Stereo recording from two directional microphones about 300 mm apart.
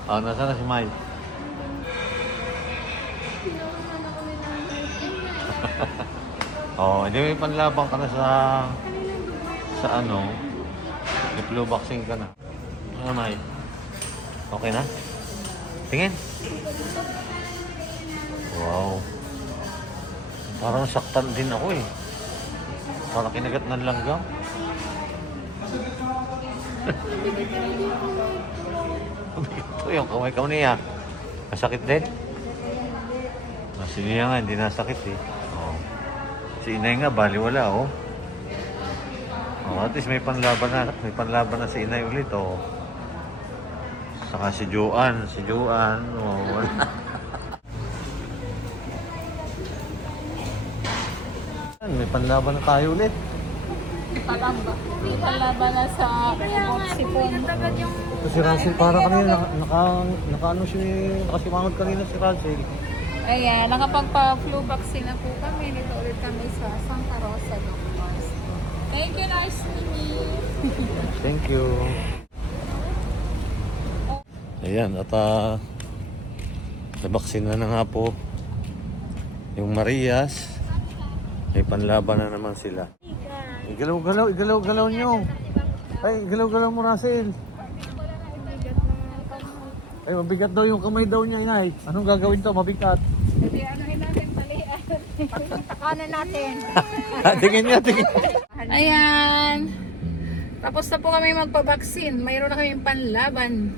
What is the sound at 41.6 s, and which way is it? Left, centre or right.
Speech, centre.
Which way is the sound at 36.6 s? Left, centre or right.
Centre.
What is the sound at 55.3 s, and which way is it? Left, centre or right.
Speech, centre.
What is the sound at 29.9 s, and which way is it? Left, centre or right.
Speech, centre.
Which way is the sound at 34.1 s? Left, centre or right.
Centre.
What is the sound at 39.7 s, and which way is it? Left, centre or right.
Speech, centre.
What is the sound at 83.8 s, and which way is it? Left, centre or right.
Speech, centre.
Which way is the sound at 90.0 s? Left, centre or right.
Centre.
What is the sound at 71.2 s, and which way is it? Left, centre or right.
Speech, centre.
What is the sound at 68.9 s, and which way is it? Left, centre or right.
Speech, centre.